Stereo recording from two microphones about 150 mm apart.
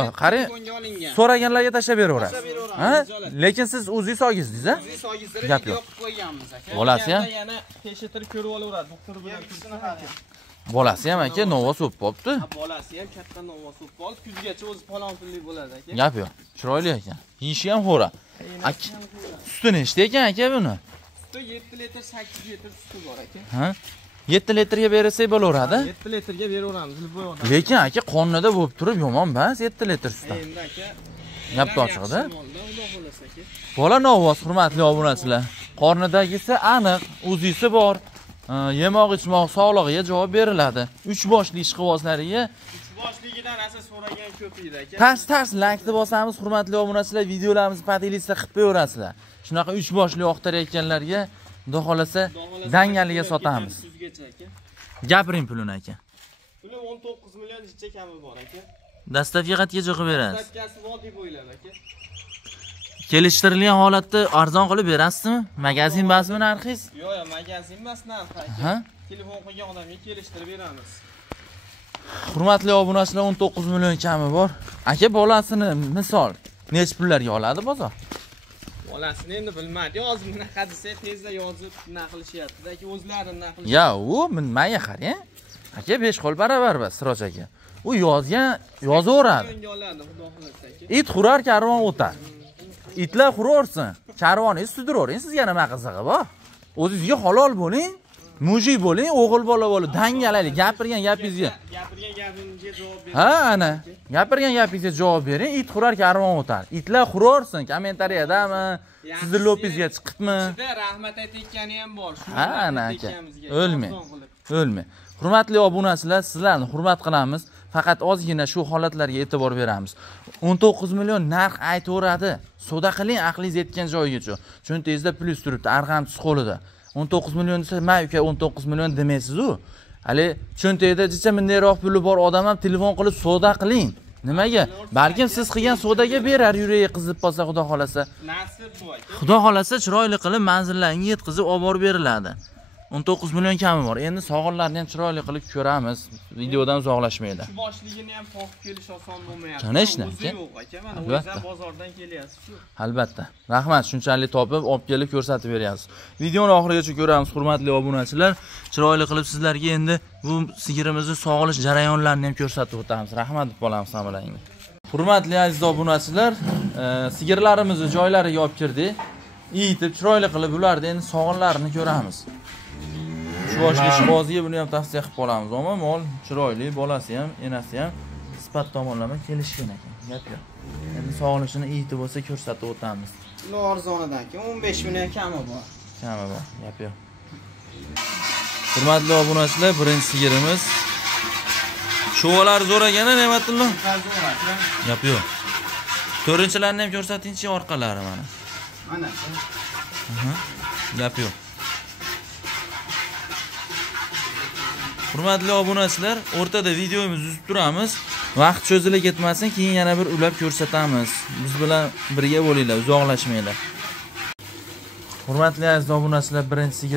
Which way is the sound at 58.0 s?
50° right (ahead or behind).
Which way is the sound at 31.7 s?
15° right (ahead or behind).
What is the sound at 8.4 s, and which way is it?
Speech, 25° right (ahead or behind).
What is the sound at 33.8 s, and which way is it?
Speech, centre (ahead or behind).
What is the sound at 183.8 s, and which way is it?
Speech, 80° right.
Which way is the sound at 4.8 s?
55° right (ahead or behind).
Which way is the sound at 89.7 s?
30° right (ahead or behind).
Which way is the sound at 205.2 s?
Centre (ahead or behind).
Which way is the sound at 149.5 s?
10° right (ahead or behind).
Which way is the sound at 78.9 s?
90° right.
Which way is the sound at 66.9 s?
45° right (ahead or behind).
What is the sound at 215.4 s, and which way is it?
A man's voice, 5° right (ahead or behind).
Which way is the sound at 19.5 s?
Centre (ahead or behind).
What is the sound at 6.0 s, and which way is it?
Speech, 30° right (ahead or behind).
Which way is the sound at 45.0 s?
10° right (ahead or behind).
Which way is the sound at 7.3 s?
35° right (ahead or behind).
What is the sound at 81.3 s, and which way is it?
Speech, 90° right.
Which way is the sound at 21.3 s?
15° left (ahead or behind).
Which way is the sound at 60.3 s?
65° right (ahead or behind).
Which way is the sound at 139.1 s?
5° right (ahead or behind).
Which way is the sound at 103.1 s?
5° right (ahead or behind).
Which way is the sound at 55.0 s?
5° right (ahead or behind).